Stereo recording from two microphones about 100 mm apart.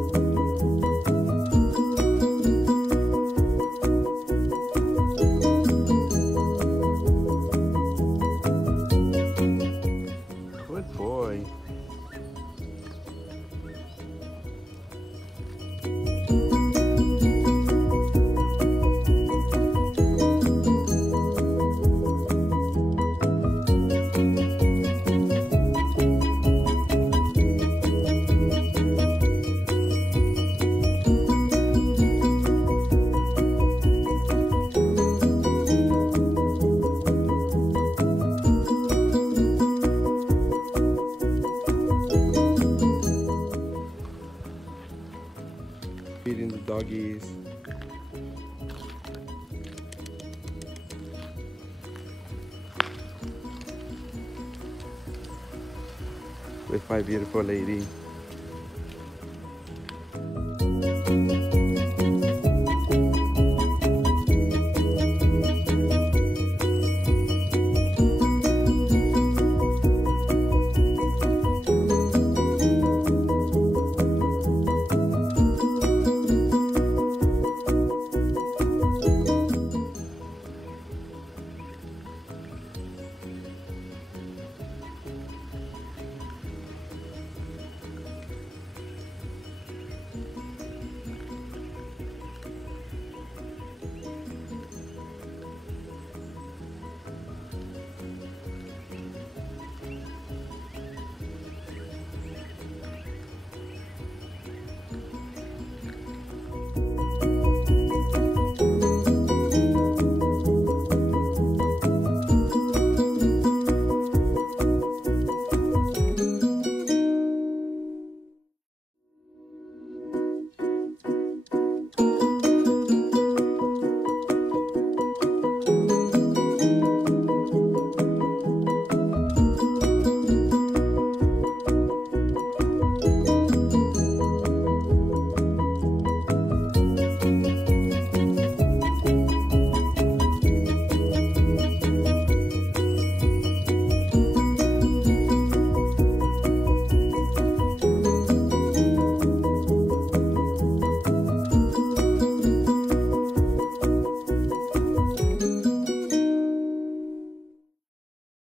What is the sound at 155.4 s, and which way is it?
Music, 5° right (ahead or behind).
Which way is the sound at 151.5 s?
Centre (ahead or behind).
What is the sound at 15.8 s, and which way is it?
Music, centre (ahead or behind).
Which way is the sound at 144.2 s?
5° right (ahead or behind).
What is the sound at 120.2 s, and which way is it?
Music, 15° left (ahead or behind).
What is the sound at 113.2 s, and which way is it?
Music, centre (ahead or behind).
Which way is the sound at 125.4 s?
5° right (ahead or behind).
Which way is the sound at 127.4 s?
20° left (ahead or behind).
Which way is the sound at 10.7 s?
Centre (ahead or behind).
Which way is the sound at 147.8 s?
5° right (ahead or behind).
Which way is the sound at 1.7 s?
5° right (ahead or behind).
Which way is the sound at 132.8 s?
Centre (ahead or behind).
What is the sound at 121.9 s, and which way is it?
Music, 5° right (ahead or behind).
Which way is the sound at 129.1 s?
5° right (ahead or behind).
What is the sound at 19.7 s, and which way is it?
Music, centre (ahead or behind).